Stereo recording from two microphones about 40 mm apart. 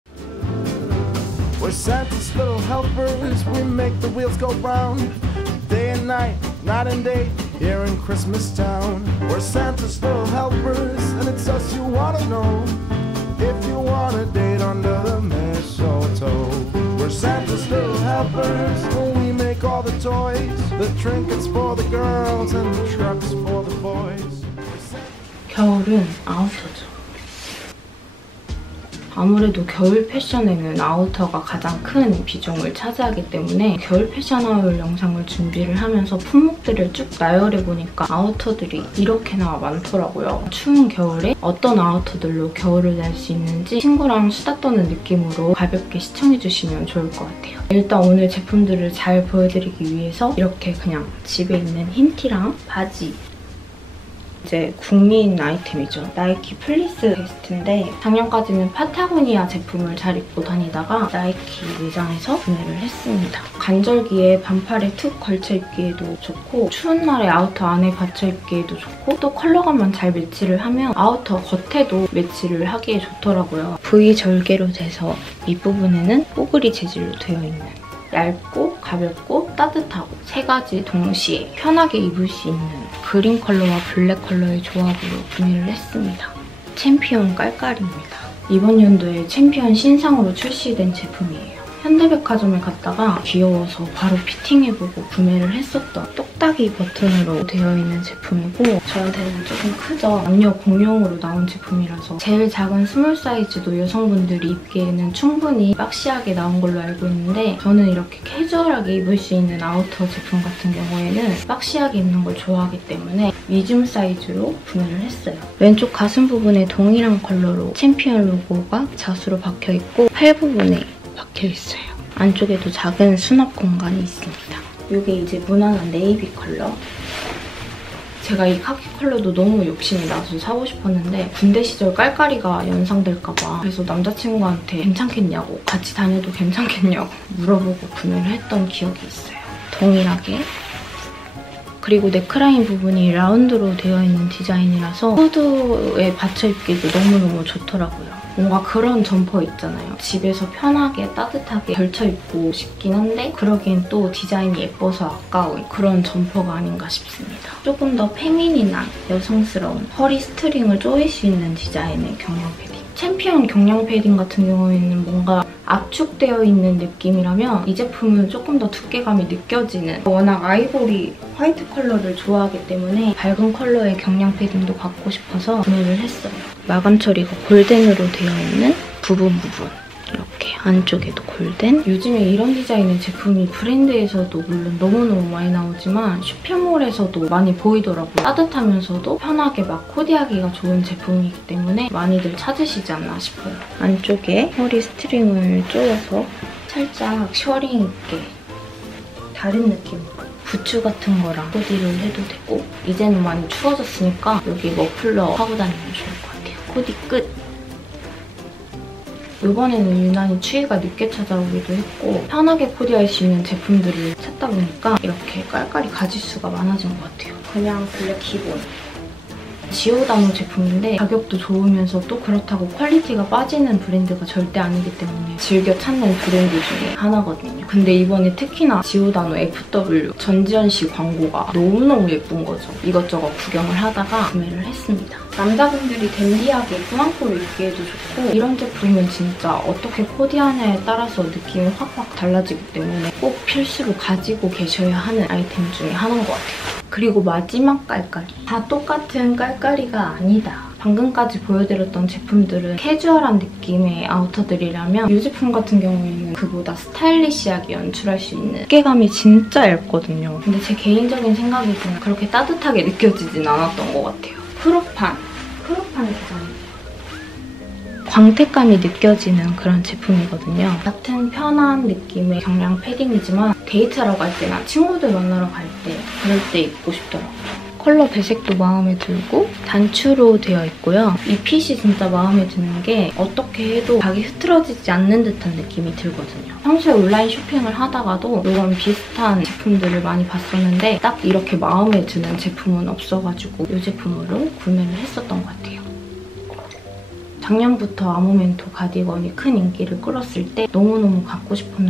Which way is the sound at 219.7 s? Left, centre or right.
Centre.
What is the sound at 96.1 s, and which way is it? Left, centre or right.
Speech, centre.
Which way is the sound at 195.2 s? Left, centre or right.
Centre.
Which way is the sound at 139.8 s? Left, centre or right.
Centre.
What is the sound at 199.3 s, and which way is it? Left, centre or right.
Speech, centre.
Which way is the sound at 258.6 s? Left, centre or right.
Centre.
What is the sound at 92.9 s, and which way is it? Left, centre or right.
Speech, centre.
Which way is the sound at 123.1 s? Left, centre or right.
Centre.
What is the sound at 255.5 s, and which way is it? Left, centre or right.
A woman's voice, centre.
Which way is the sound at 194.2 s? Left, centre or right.
Centre.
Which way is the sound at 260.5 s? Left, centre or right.
Centre.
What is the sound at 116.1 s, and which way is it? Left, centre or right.
A woman's voice, centre.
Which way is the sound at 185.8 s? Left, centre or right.
Centre.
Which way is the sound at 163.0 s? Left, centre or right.
Centre.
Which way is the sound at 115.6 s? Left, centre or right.
Centre.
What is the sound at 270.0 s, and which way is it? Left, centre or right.
A woman's voice, centre.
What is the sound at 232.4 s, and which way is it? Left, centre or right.
Speech, centre.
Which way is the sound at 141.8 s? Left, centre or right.
Centre.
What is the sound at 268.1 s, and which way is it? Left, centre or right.
Speech, centre.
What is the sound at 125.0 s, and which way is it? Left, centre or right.
Speech, centre.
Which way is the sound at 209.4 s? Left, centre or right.
Centre.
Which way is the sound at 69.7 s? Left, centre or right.
Centre.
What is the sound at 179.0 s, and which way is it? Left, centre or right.
A woman's voice, centre.